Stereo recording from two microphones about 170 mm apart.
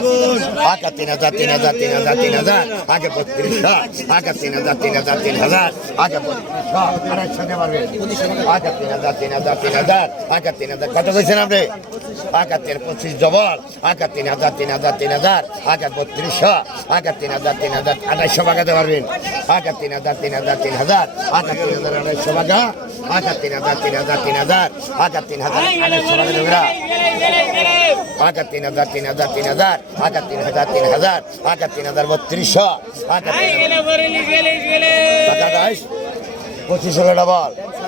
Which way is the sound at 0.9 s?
55° left (ahead or behind).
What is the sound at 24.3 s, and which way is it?
A man's voice, 50° left (ahead or behind).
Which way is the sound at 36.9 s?
40° left (ahead or behind).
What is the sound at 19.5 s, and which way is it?
Speech, 65° left (ahead or behind).